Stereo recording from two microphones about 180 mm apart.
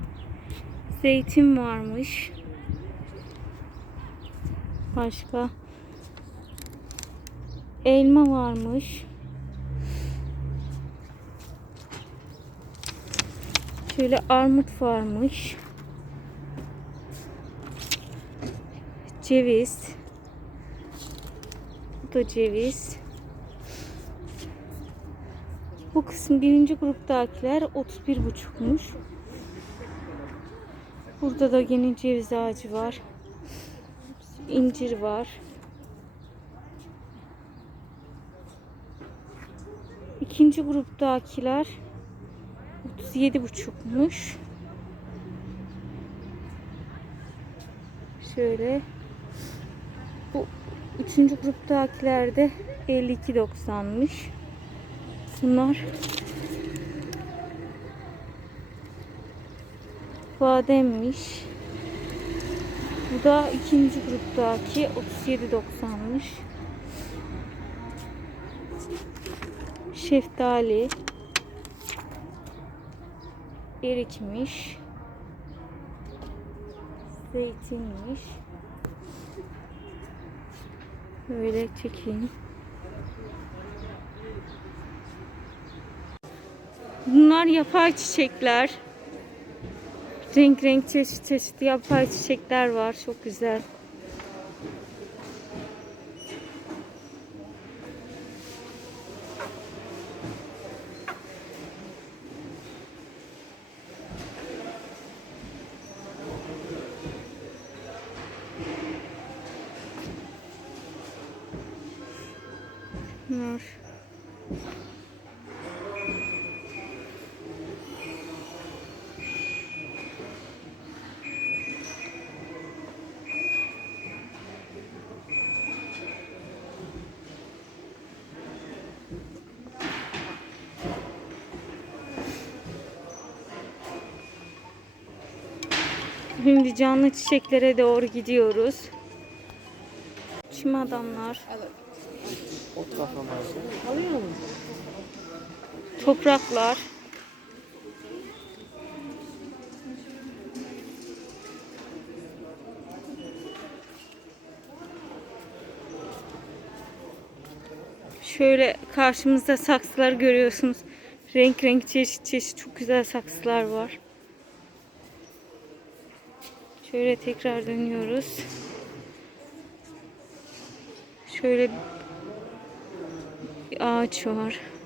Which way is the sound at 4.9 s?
5° right (ahead or behind).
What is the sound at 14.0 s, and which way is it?
Speech, 10° left (ahead or behind).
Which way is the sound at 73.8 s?
5° left (ahead or behind).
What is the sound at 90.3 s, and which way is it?
Speech, 5° right (ahead or behind).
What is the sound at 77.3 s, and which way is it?
A woman's voice, 15° left (ahead or behind).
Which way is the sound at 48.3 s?
15° right (ahead or behind).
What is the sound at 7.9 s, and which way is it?
Speech, centre (ahead or behind).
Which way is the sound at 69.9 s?
Centre (ahead or behind).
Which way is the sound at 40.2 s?
5° left (ahead or behind).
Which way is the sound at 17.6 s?
35° right (ahead or behind).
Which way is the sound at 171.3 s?
Centre (ahead or behind).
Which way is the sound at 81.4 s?
5° right (ahead or behind).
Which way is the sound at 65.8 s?
5° right (ahead or behind).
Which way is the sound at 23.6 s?
Centre (ahead or behind).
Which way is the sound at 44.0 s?
5° right (ahead or behind).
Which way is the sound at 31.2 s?
Centre (ahead or behind).